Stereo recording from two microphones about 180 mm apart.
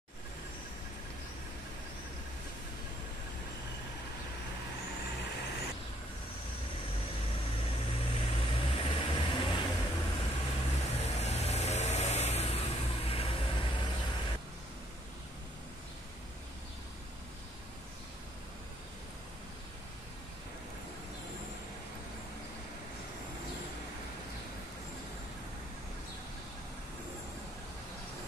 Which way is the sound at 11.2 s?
35° left (ahead or behind).